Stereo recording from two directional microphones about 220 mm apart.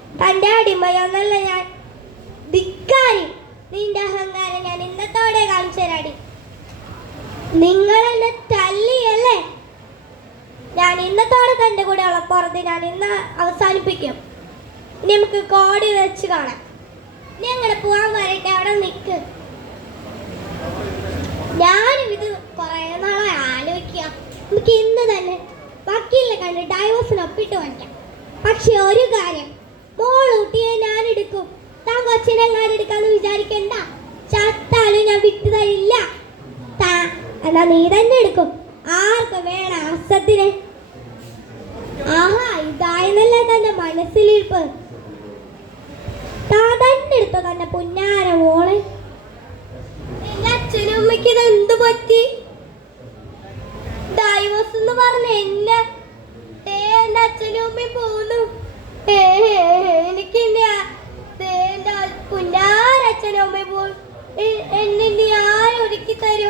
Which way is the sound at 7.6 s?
45° right (ahead or behind).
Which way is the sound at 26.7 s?
40° right (ahead or behind).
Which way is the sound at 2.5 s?
45° right (ahead or behind).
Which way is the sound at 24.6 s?
40° right (ahead or behind).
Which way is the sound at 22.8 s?
45° right (ahead or behind).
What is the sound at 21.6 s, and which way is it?
A woman's voice, 45° right (ahead or behind).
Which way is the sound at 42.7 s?
40° right (ahead or behind).